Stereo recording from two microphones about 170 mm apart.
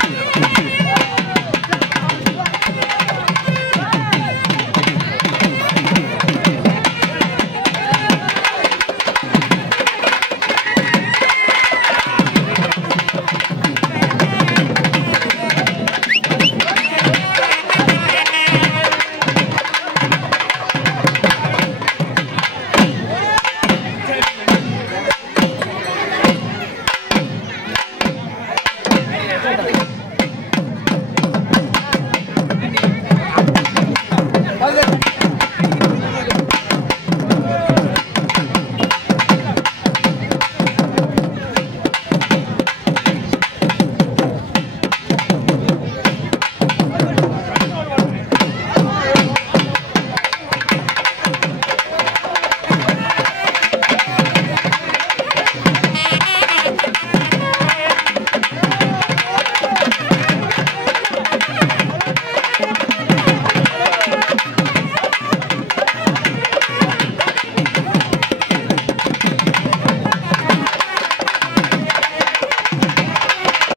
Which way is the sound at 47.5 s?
10° right (ahead or behind).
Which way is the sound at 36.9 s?
20° left (ahead or behind).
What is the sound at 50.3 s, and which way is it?
Music, 10° right (ahead or behind).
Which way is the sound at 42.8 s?
40° left (ahead or behind).